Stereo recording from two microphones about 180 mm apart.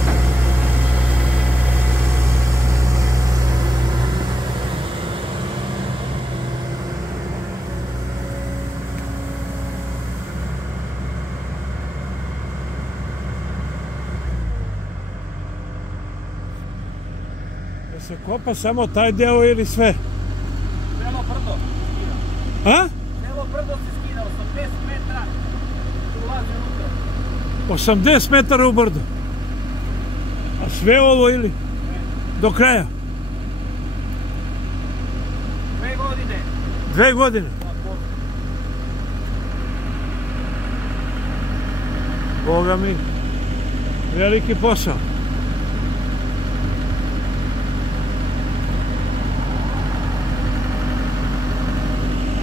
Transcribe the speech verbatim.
Se kopa samo taj deo ili sve? Celo brdo skida. A? Celo brdo se skida, osamdeset metara ulazi unutra. osamdeset metara u brdo? A sve ovo ili? Ne. Do kraja? Dve godine. Dve godine? Boga mi, veliki posao.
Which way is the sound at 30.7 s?
45° left (ahead or behind).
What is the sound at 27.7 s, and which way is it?
Speech, 35° left (ahead or behind).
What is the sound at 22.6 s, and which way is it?
Speech, 40° left (ahead or behind).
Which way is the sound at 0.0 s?
10° right (ahead or behind).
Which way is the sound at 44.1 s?
35° left (ahead or behind).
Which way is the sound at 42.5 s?
25° left (ahead or behind).